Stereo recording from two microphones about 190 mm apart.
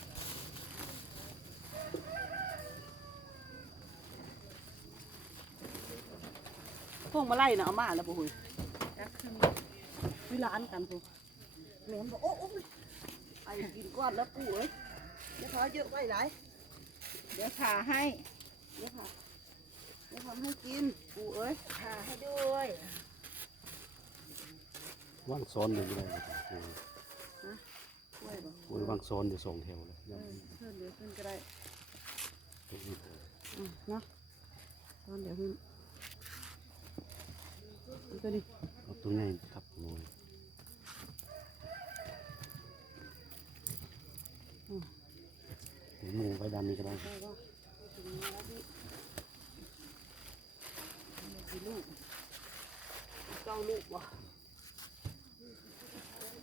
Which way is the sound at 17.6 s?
45° left (ahead or behind).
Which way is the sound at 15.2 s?
50° right (ahead or behind).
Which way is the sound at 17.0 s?
55° right (ahead or behind).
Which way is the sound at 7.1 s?
10° right (ahead or behind).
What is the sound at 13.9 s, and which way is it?
Speech, 30° right (ahead or behind).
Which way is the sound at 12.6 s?
10° right (ahead or behind).